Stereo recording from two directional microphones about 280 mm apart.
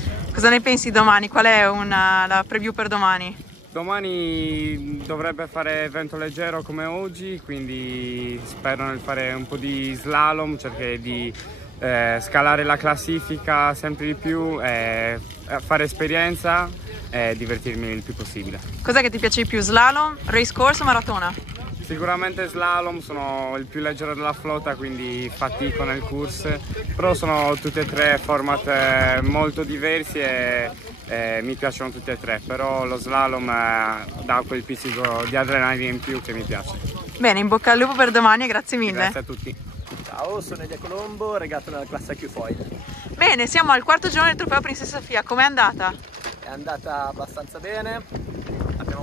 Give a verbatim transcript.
Cosa ne pensi domani? Qual è una, la preview per domani? Domani dovrebbe fare vento leggero come oggi, quindi spero nel fare un po' di slalom, cercare di eh, scalare la classifica sempre di più, eh, fare esperienza e divertirmi il più possibile. Cos'è che ti piace di più, slalom, race course o maratona? Sicuramente slalom, sono il più leggero della flotta, quindi fatico nel course, però sono tutte e tre format molto diversi e eh, mi piacciono tutte e tre, però lo slalom eh, dà quel pizzico di adrenalina in più che mi piace. Bene, in bocca al lupo per domani e grazie mille. Grazie a tutti. Ciao, sono Elia Colombo, regato nella classe Q-Foil. Bene, siamo al quarto giorno del trofeo Princessa Sofia, com'è andata? È andata abbastanza bene.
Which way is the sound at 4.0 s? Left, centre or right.
Left.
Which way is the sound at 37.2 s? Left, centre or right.
Centre.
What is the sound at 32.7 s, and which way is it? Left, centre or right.
Speech, centre.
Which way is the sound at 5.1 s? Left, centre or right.
Centre.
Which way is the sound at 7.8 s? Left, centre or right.
Left.